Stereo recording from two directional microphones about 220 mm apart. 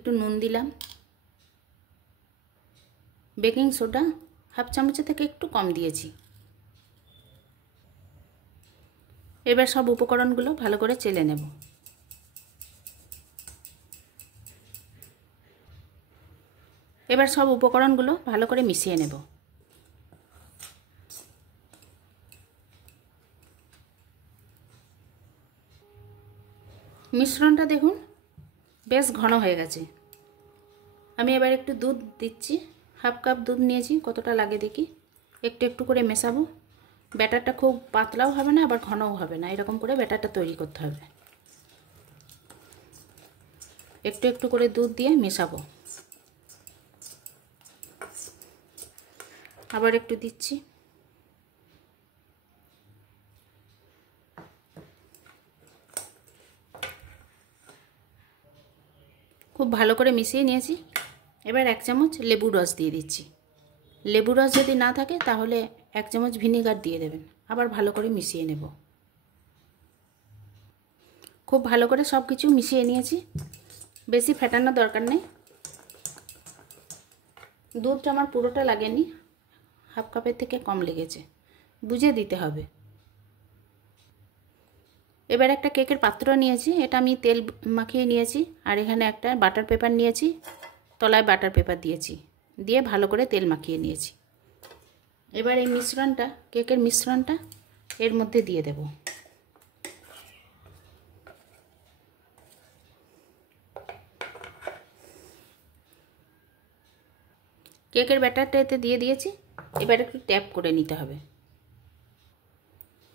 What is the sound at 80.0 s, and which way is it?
A woman's voice, 50° right (ahead or behind).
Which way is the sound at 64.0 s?
50° right (ahead or behind).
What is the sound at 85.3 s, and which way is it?
A woman's voice, 45° right (ahead or behind).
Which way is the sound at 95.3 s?
55° right (ahead or behind).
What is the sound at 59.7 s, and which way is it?
A woman's voice, 50° right (ahead or behind).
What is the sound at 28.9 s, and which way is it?
Speech, 50° right (ahead or behind).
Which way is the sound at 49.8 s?
55° right (ahead or behind).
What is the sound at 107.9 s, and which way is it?
A woman's voice, 50° right (ahead or behind).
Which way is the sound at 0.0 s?
45° right (ahead or behind).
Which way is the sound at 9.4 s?
50° right (ahead or behind).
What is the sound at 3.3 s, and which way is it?
Speech, 45° right (ahead or behind).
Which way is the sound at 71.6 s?
55° right (ahead or behind).